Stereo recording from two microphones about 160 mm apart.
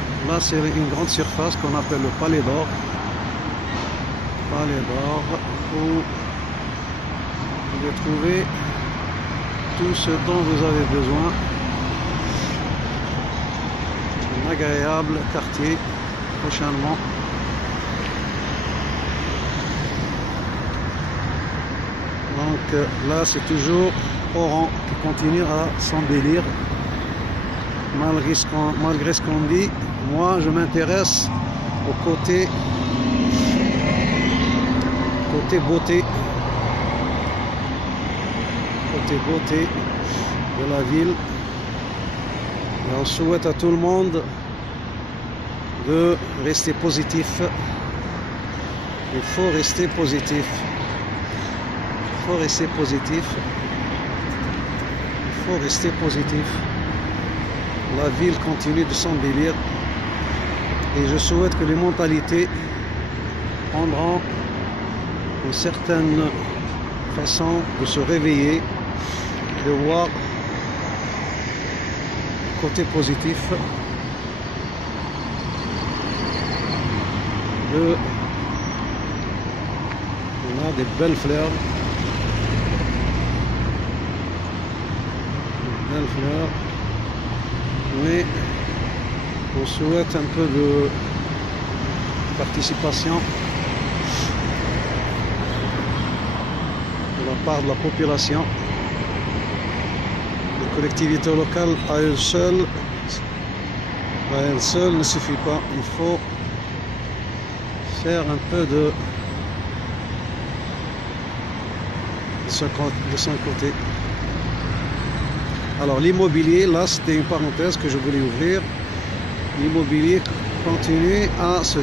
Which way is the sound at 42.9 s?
5° right (ahead or behind).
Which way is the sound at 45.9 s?
5° right (ahead or behind).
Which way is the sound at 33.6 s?
65° right (ahead or behind).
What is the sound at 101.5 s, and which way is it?
Speech, centre (ahead or behind).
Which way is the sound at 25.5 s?
15° right (ahead or behind).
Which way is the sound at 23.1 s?
10° right (ahead or behind).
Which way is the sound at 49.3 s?
5° right (ahead or behind).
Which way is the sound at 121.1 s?
5° right (ahead or behind).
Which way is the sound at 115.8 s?
Centre (ahead or behind).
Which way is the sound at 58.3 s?
Centre (ahead or behind).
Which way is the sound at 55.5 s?
5° right (ahead or behind).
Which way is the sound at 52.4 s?
Centre (ahead or behind).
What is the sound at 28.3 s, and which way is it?
Speech, 5° right (ahead or behind).